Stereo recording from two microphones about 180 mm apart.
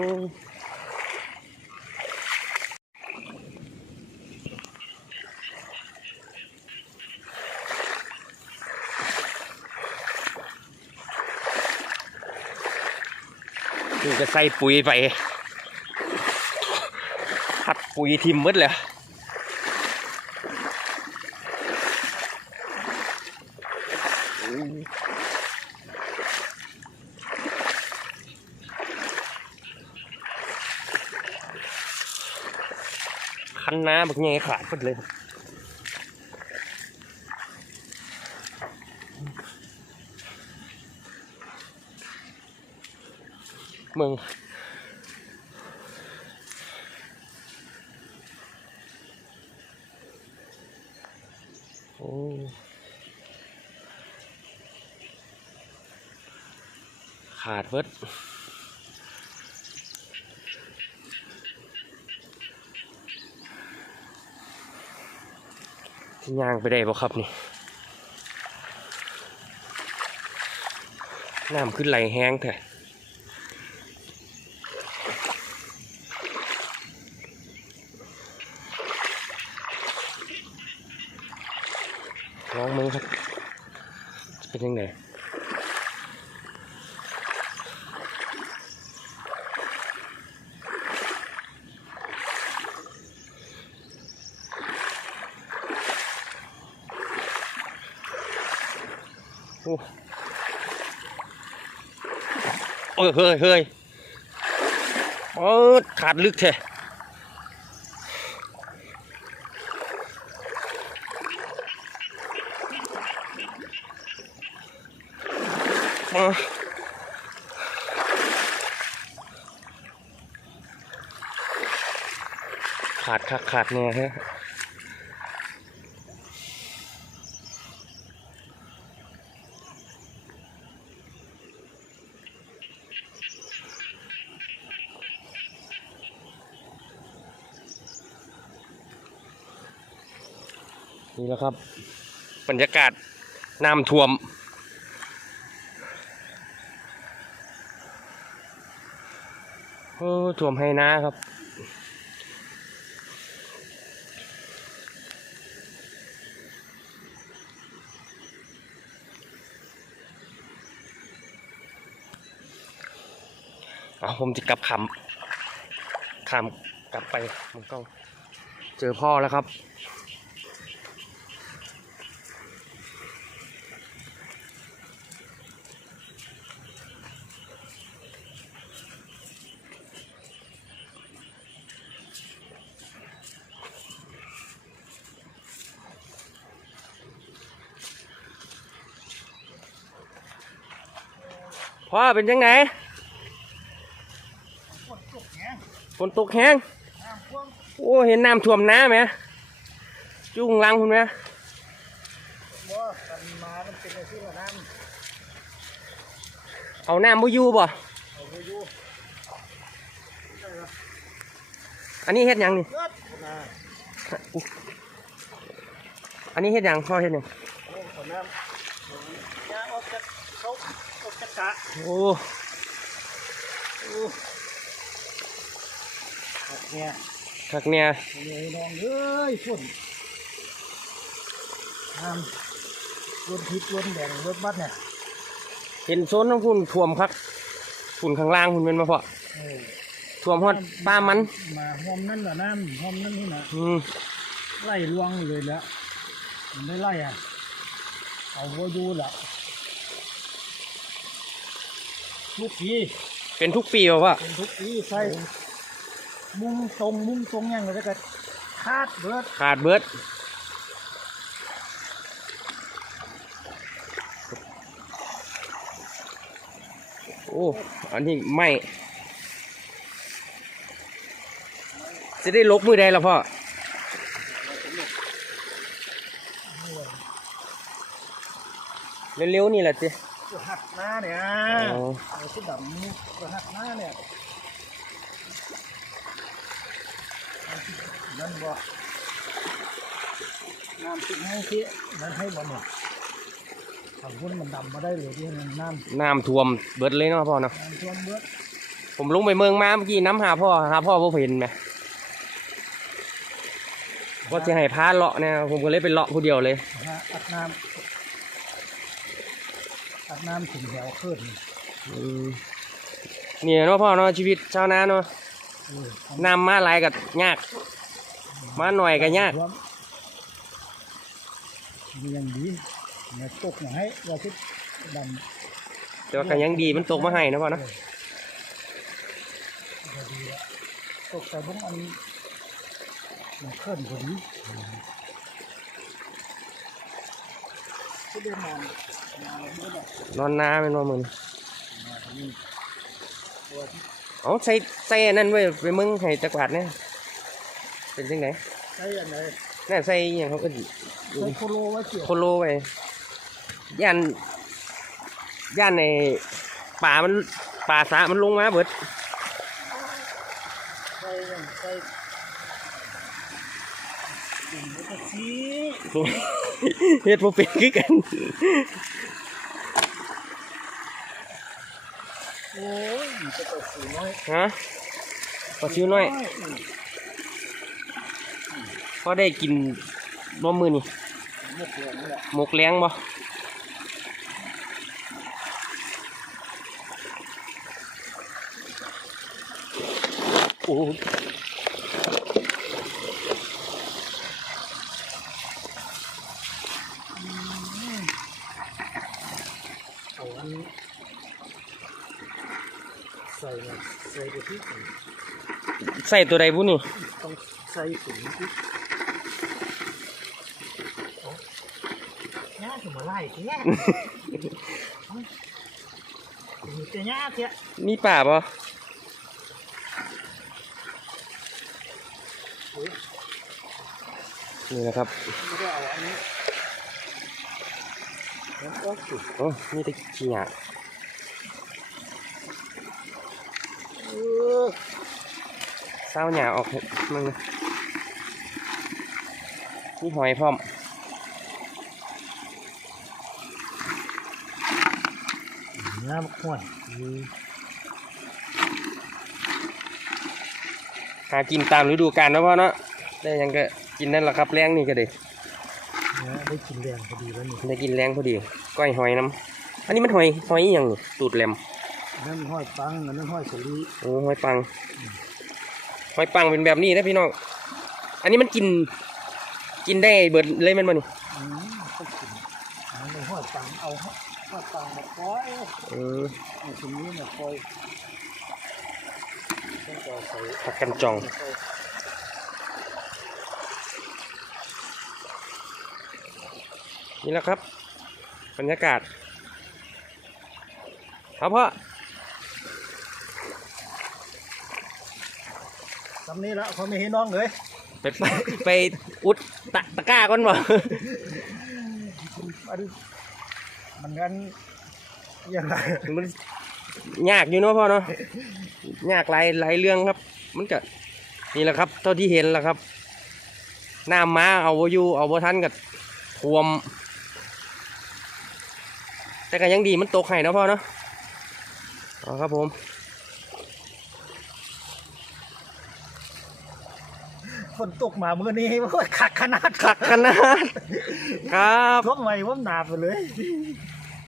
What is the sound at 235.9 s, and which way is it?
Speech, 15° right (ahead or behind).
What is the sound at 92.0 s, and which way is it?
Boat, 5° left (ahead or behind).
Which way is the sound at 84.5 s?
5° right (ahead or behind).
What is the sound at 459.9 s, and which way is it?
Speech, 15° right (ahead or behind).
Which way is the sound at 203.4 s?
5° left (ahead or behind).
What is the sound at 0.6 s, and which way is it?
Boat, 20° left (ahead or behind).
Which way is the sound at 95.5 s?
Centre (ahead or behind).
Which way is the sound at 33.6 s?
10° right (ahead or behind).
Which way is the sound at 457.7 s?
5° right (ahead or behind).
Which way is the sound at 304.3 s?
10° right (ahead or behind).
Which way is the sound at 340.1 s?
Centre (ahead or behind).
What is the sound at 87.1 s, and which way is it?
Boat, 5° left (ahead or behind).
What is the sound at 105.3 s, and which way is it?
Speech, 15° right (ahead or behind).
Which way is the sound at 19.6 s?
Centre (ahead or behind).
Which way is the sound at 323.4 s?
45° left (ahead or behind).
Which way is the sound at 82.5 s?
5° left (ahead or behind).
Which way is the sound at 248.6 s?
35° left (ahead or behind).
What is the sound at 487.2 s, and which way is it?
Speech, centre (ahead or behind).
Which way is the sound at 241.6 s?
55° left (ahead or behind).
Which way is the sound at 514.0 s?
5° left (ahead or behind).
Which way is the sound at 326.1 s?
Centre (ahead or behind).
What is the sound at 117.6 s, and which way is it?
Splash, centre (ahead or behind).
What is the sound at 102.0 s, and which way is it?
Splash, 10° left (ahead or behind).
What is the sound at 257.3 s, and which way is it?
Speech, 10° left (ahead or behind).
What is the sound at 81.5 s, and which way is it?
Boat, 20° left (ahead or behind).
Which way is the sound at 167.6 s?
20° right (ahead or behind).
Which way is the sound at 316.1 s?
5° left (ahead or behind).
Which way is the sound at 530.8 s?
10° right (ahead or behind).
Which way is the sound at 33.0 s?
Centre (ahead or behind).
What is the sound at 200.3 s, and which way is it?
Speech, 5° left (ahead or behind).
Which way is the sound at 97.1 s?
5° left (ahead or behind).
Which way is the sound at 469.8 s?
5° right (ahead or behind).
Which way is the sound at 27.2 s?
10° left (ahead or behind).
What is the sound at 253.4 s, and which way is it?
Speech, 5° left (ahead or behind).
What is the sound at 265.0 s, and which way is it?
Boat, 15° left (ahead or behind).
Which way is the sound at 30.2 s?
15° left (ahead or behind).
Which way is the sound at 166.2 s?
15° right (ahead or behind).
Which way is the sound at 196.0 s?
5° left (ahead or behind).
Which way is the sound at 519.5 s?
5° left (ahead or behind).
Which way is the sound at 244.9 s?
40° left (ahead or behind).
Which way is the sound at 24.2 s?
Centre (ahead or behind).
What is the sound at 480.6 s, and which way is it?
Speech, centre (ahead or behind).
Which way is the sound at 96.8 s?
5° right (ahead or behind).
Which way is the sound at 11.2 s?
10° left (ahead or behind).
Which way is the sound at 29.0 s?
10° right (ahead or behind).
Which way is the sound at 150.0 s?
5° right (ahead or behind).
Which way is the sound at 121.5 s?
Centre (ahead or behind).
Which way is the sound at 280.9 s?
Centre (ahead or behind).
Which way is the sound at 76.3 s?
15° left (ahead or behind).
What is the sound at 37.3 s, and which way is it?
Dog, 5° left (ahead or behind).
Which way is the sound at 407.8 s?
10° right (ahead or behind).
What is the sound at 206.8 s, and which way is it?
Speech, 20° left (ahead or behind).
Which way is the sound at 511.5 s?
5° left (ahead or behind).